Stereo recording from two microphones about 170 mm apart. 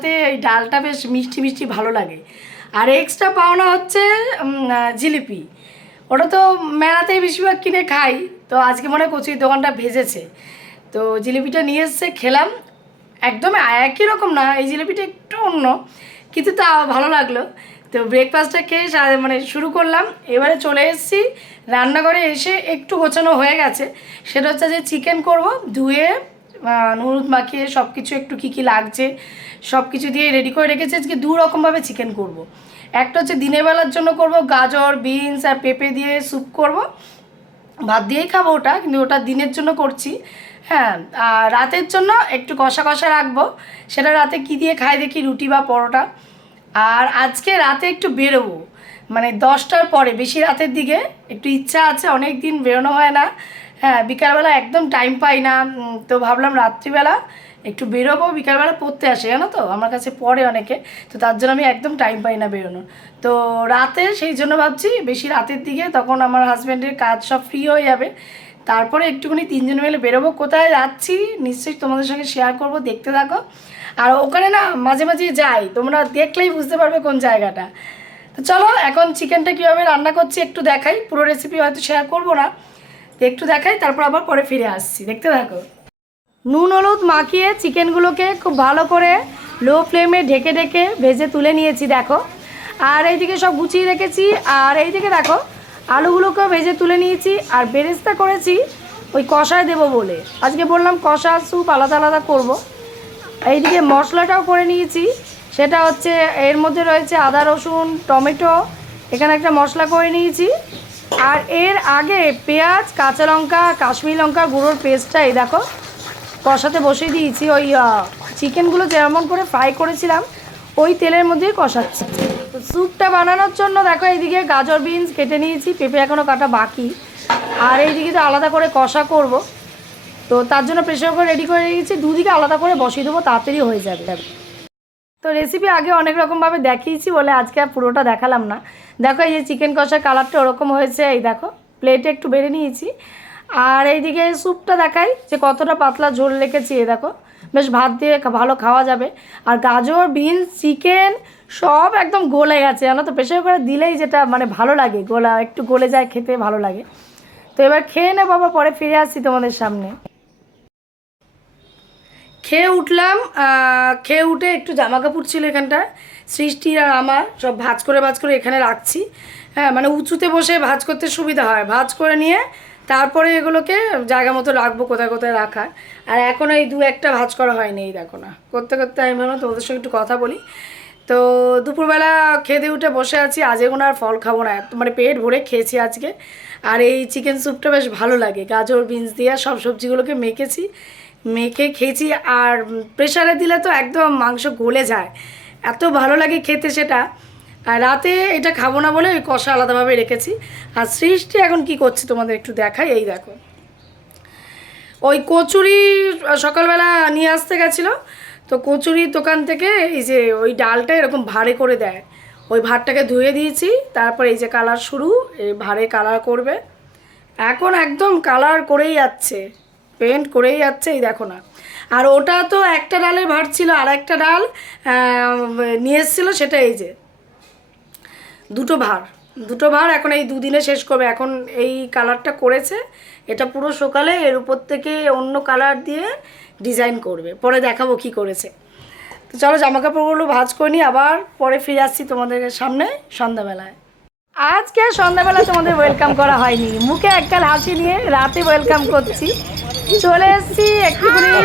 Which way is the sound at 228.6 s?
5° right (ahead or behind).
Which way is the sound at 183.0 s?
Centre (ahead or behind).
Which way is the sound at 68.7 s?
Centre (ahead or behind).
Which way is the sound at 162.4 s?
Centre (ahead or behind).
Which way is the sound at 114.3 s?
5° right (ahead or behind).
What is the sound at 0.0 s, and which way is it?
A woman's voice, centre (ahead or behind).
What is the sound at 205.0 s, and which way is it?
Speech, centre (ahead or behind).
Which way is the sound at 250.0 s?
5° right (ahead or behind).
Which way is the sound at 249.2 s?
65° left (ahead or behind).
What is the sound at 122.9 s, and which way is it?
A woman's voice, 5° right (ahead or behind).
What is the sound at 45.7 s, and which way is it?
Speech, centre (ahead or behind).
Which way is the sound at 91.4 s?
5° right (ahead or behind).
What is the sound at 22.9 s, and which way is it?
A woman's voice, 5° left (ahead or behind).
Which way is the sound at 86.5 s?
Centre (ahead or behind).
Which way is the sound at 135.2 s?
10° right (ahead or behind).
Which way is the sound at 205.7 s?
Centre (ahead or behind).